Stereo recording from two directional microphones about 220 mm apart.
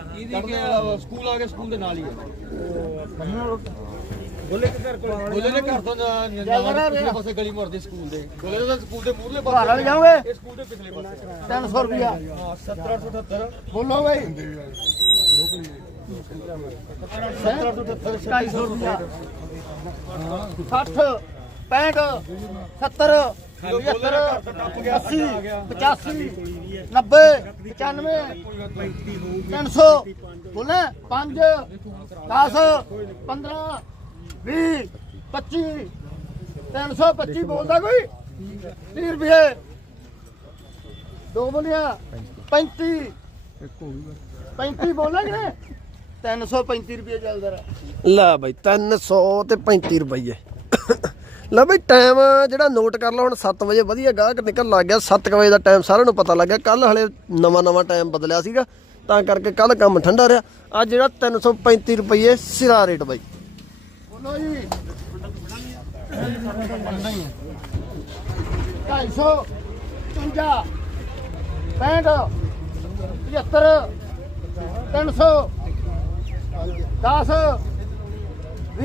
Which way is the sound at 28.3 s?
45° right (ahead or behind).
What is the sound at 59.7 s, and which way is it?
Speech, 10° left (ahead or behind).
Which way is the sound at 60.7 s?
5° left (ahead or behind).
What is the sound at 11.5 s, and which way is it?
Speech, 15° left (ahead or behind).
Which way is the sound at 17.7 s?
25° right (ahead or behind).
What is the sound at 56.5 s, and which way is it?
Speech, 15° right (ahead or behind).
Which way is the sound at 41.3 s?
15° left (ahead or behind).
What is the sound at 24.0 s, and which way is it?
Speech, 35° right (ahead or behind).